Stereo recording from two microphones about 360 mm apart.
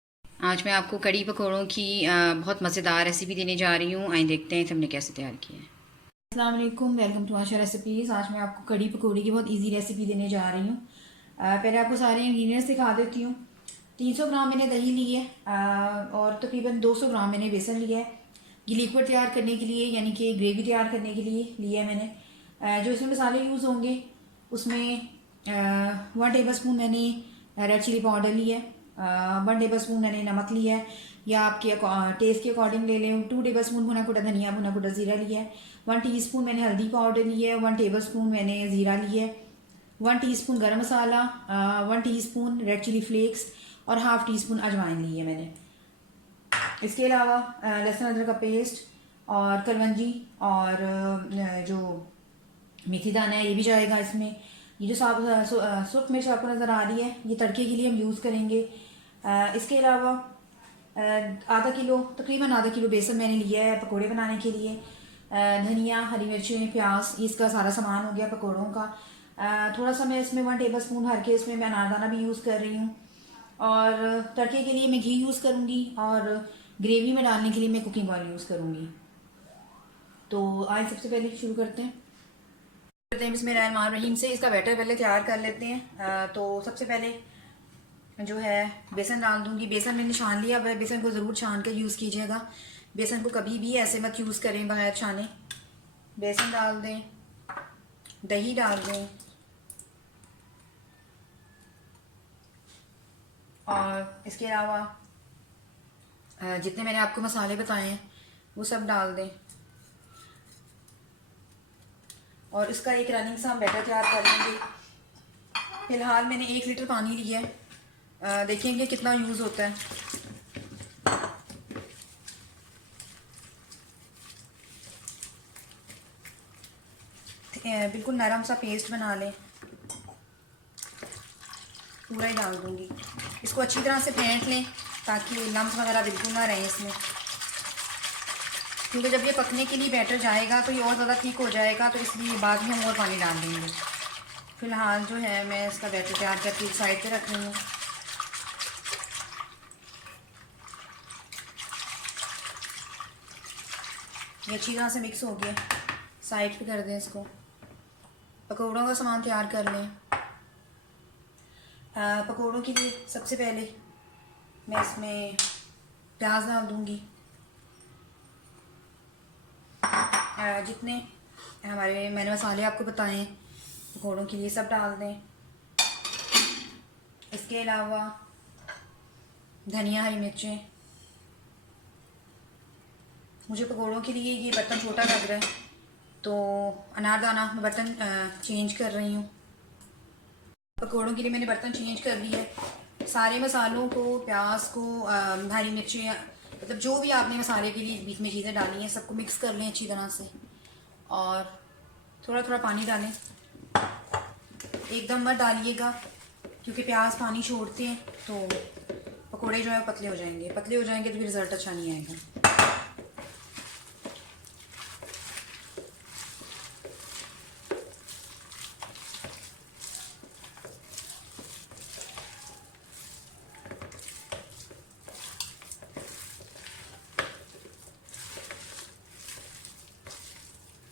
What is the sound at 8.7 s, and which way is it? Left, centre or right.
A woman's voice, centre.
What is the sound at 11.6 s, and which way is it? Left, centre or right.
A woman's voice, centre.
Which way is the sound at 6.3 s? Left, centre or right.
Centre.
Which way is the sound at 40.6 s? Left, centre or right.
Centre.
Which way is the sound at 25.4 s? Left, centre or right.
Centre.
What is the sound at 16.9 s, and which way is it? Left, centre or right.
A woman's voice, centre.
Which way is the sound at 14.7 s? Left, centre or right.
Centre.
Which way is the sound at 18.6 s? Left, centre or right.
Centre.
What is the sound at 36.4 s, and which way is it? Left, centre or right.
Speech, centre.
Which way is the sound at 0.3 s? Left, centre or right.
Centre.